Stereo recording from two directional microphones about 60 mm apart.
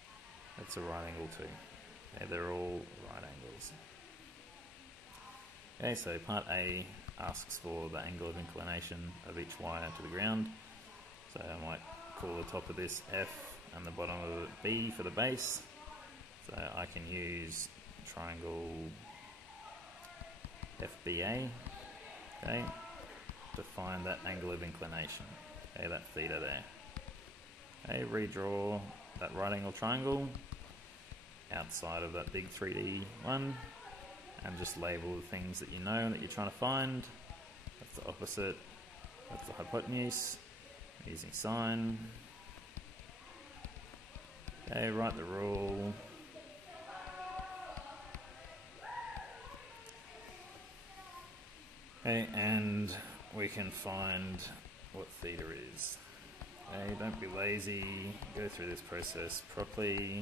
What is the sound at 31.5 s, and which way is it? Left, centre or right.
Speech, right.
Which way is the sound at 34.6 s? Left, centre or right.
Right.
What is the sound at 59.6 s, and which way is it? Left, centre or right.
Speech, right.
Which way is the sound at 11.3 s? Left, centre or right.
Right.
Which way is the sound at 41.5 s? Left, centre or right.
Right.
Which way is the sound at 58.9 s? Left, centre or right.
Right.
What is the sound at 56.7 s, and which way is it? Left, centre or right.
Speech, right.